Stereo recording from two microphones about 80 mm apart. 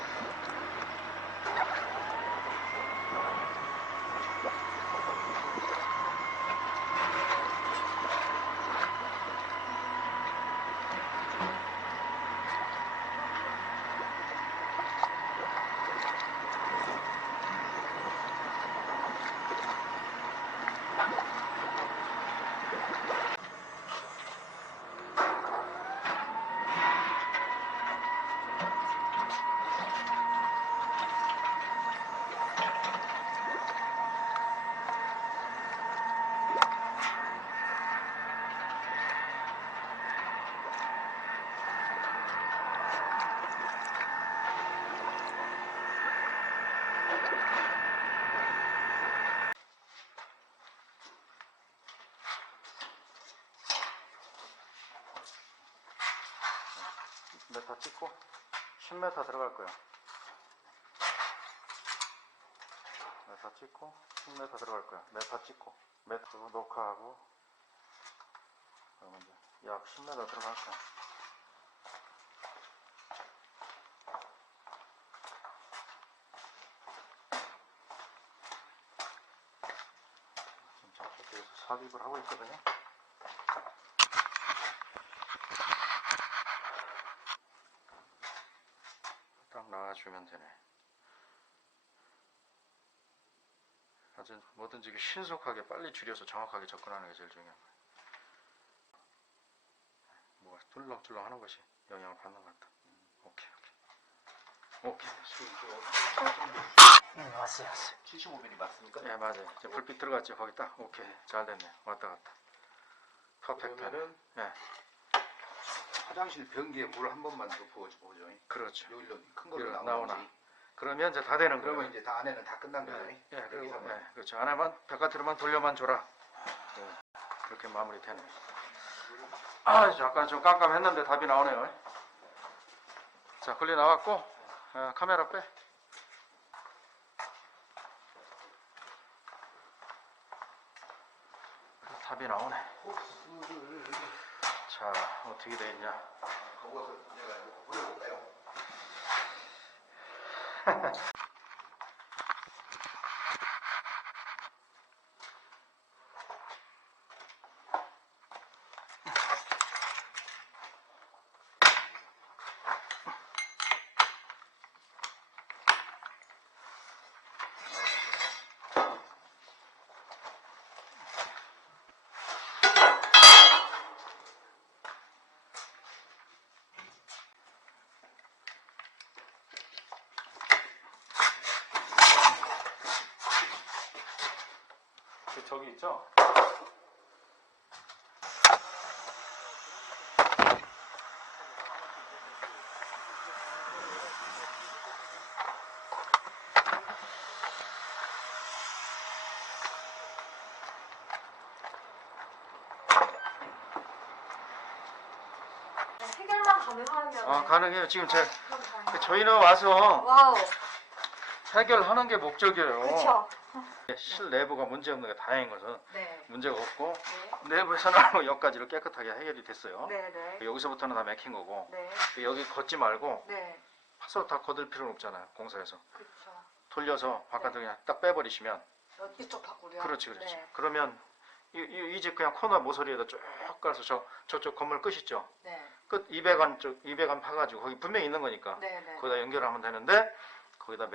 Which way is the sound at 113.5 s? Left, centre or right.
Left.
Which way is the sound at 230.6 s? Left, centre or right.
Left.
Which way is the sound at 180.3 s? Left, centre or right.
Left.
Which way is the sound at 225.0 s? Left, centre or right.
Left.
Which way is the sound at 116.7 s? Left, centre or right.
Left.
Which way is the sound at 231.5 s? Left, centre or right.
Left.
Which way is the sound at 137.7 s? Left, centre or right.
Left.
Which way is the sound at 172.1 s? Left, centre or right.
Left.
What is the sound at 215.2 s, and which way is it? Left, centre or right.
Speech, left.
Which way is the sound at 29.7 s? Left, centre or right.
Left.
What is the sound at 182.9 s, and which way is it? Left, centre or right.
Rub, left.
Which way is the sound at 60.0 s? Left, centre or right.
Left.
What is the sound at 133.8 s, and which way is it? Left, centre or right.
Speech, left.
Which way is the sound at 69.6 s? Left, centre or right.
Left.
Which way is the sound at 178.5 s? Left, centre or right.
Left.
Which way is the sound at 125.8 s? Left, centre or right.
Left.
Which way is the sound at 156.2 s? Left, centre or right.
Left.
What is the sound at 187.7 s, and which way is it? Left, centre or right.
Vehicle, left.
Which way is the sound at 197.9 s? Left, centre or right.
Left.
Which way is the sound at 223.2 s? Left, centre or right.
Left.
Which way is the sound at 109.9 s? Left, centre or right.
Left.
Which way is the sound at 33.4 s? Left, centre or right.
Left.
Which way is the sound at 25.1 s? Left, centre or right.
Left.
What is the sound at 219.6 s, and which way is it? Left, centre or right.
Speech, left.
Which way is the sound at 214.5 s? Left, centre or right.
Left.